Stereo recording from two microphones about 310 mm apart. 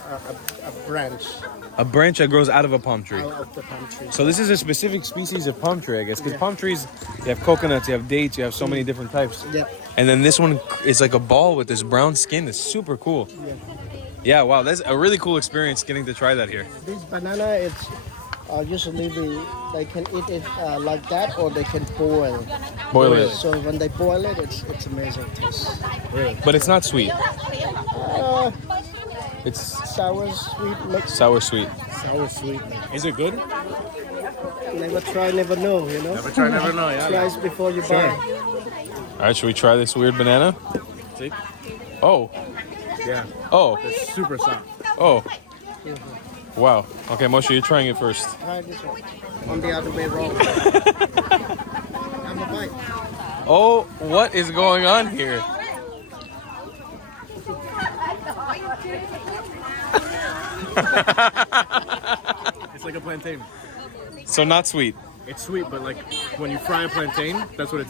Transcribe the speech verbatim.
a, a, a branch. A branch that grows out of a palm tree. Out of the palm tree. So this is a specific species of palm tree, I guess. Because yeah. palm trees, you have coconuts, you have dates, you have so mm. many different types. Yeah. And then this one is like a ball with this brown skin. It's super cool. Yeah. Yeah, wow. That's a really cool experience getting to try that here. This banana, it's uh, usually they, they can eat it uh, like that, or they can boil. Boil it. So when they boil it, it's it's amazing taste. Really. But it's not sweet. Uh, it's sour sweet mix. Sour sweet. Sour sweet. Is it good? Never try, never know, you know? Never try, never know, yeah. Try it before you sure. buy. All right, should we try this weird banana? See? Oh. Yeah. Oh. It's super soft. Oh. Mm-hmm. Wow. Okay, Moshe, you're trying it first. Try this one. On the other way wrong. I'm a bite. Oh, what is going on here? It's like a plantain. So not sweet. It's sweet, but like when you fry a plantain, that's what it's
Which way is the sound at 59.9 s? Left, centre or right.
Centre.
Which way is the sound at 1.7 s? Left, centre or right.
Left.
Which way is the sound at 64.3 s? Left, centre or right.
Left.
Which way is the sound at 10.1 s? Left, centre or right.
Left.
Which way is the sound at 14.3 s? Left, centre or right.
Left.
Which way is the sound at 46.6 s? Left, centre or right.
Left.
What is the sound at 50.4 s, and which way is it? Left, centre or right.
Speech, left.